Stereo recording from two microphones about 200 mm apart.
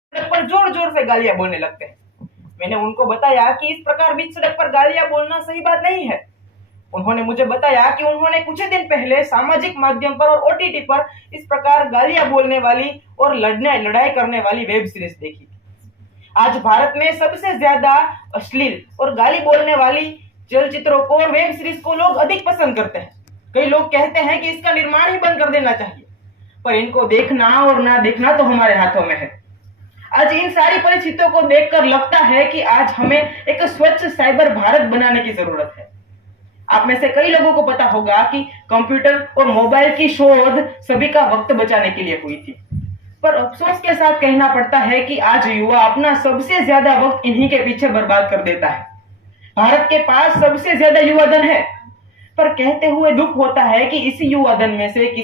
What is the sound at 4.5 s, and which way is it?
Speech, 35° left (ahead or behind).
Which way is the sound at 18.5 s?
35° left (ahead or behind).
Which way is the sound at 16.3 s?
35° left (ahead or behind).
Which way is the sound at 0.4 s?
35° left (ahead or behind).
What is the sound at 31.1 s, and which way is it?
A woman's voice, 40° right (ahead or behind).